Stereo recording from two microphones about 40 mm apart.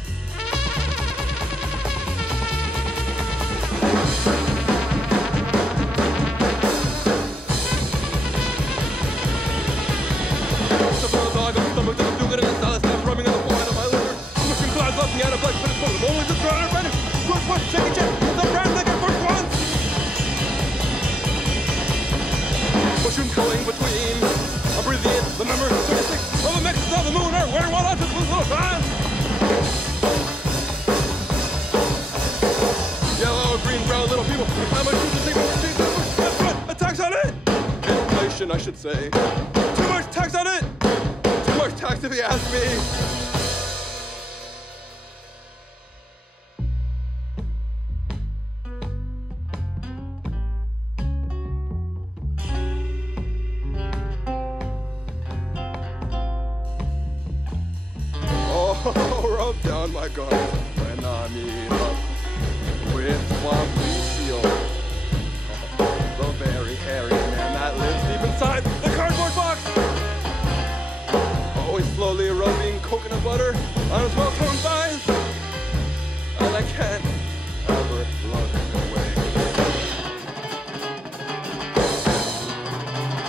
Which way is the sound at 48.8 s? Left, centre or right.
Right.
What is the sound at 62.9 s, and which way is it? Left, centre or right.
Drum kit, centre.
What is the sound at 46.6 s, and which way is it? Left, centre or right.
Music, right.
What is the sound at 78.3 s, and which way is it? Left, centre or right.
Music, right.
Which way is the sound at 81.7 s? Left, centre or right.
Right.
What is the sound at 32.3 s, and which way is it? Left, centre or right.
Music, right.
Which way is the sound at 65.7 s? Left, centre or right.
Right.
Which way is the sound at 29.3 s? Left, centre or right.
Right.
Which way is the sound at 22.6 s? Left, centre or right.
Centre.